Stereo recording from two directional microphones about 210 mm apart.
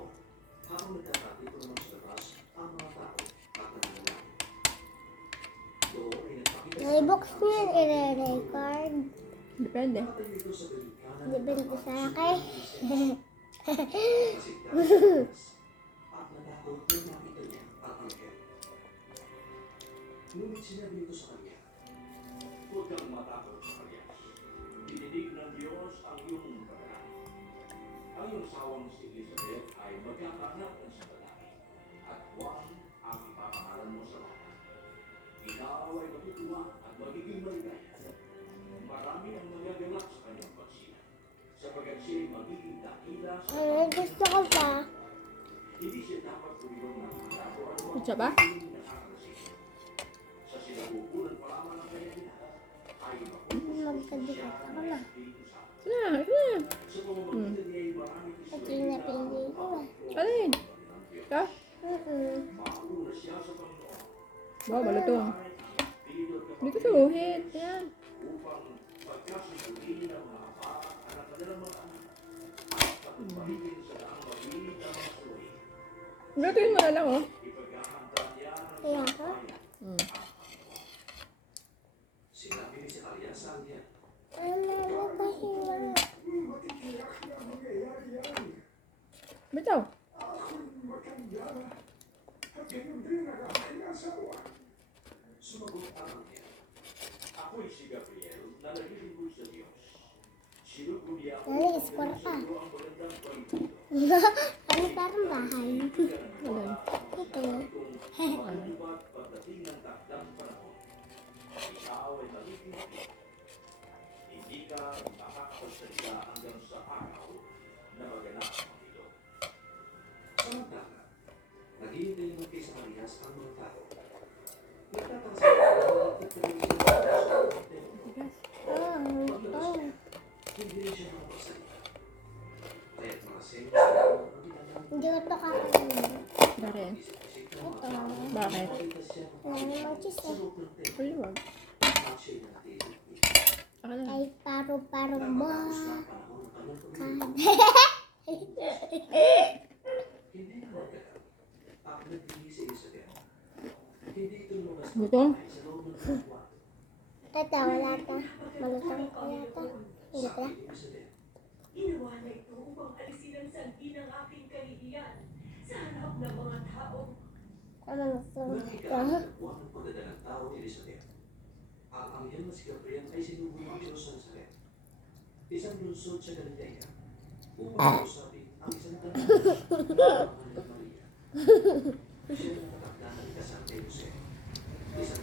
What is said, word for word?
Habang nagtatapit ko naman sa labas, ang mga tao at nangyayari. Doon ay nagpakita sa i-box niya yung i-record. Depende. Depende sa akin. At natakot yung nakita niya ang anghel. Ngunit sinabi nito sa kanya, huwag kang matakot sa kanya. Dinidig ng Diyos ang iyong pagkakas. Ang iyong sawang si Elizabeth ay magkakaanak ng sa lalaki. At Juan ang ipapangalan mo sa lahat. Ikaw ay matutuwa at magiging maligaya. Marami ang magaganap sa kanyang pagsilang. Sapagkat siya ay magiging dakila sa kanyang pagsilang. Gusto ko pa. Hindi siya dapat uminom ng mga o ano ang nakakasya. Sa sinabubunan pa lamang ng kanyang ina, ay magkadikit ako na. Na, na. Hmm. Pati na pinili ko ah. Alin? Ka? Uh-uh. Wow, balutong. Hindi ko suhit. Yan. Lutuin mo na lang oh. Kaya ka? Hmm. Sinabi ni si Arya sa niya. Ano mo ba hiwa? Bitaw. Sumagot ang niya. Ako'y si Gabriel na naglilingkod sa Diyos. Sinuguliya ako ang magandang paligudo. Ano parang bahay? Ano? Ito. Pagdating ng takdang panahon, ikaw ay nalipinipin. Hindi ka makakapagsalita hanggang sa araw na maganap ang ito. Samantala, naghihintay naman kay Zacarias ang mga tao. Nagtatansa ko na nagtatanong sa paglabas. Hindi rin siya makapagsalita. Kaya't mga selos na hindi ko ito kakainin. Bakit? Ito. Bakit? Ano naman cheese eh. Uy, wag. Ay, paru-paru ba? Ito? Tata, wala ta. Malutang ko yata. Hindi ka? Ginawa na ito upang alisin ang sanhi ng aking kahihiyan sa harap ng mga tao. Ano gusto? Ito? Huwag ang pagdadalang tao ni Elizabeth. Ang anghel na si Gabriel ay sinubong ng Diyos sa Nazaret. Isang lungsod sa Galilea. Upang usapin ang isang tanong ng Maria. Siya na natakdahan ni Kasang kay Jose. Isang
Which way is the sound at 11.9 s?
20° left (ahead or behind).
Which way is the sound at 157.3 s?
25° left (ahead or behind).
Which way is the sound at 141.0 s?
5° left (ahead or behind).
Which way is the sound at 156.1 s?
15° left (ahead or behind).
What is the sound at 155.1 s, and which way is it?
Cutlery, 5° left (ahead or behind).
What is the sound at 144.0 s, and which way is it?
Laughter, 25° left (ahead or behind).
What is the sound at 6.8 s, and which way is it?
A child's voice, 20° left (ahead or behind).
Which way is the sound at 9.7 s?
10° right (ahead or behind).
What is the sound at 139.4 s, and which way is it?
Laughter, 25° left (ahead or behind).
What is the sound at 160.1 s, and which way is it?
Laughter, 25° left (ahead or behind).